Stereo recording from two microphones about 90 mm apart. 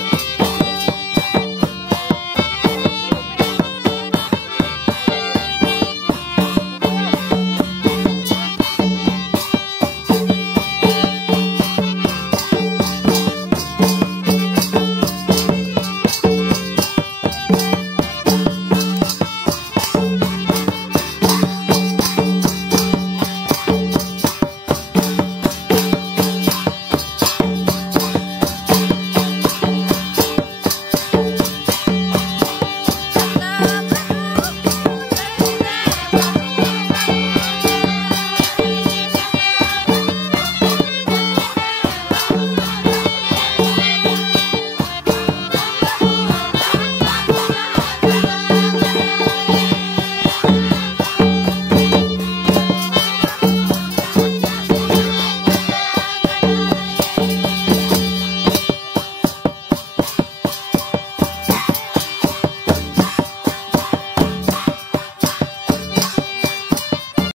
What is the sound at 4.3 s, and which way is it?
Music, 60° right (ahead or behind).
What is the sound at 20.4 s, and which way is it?
Music, 50° right (ahead or behind).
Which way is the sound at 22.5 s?
45° right (ahead or behind).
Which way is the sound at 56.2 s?
35° right (ahead or behind).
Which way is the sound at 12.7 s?
55° right (ahead or behind).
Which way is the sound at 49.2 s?
40° right (ahead or behind).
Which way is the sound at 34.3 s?
55° right (ahead or behind).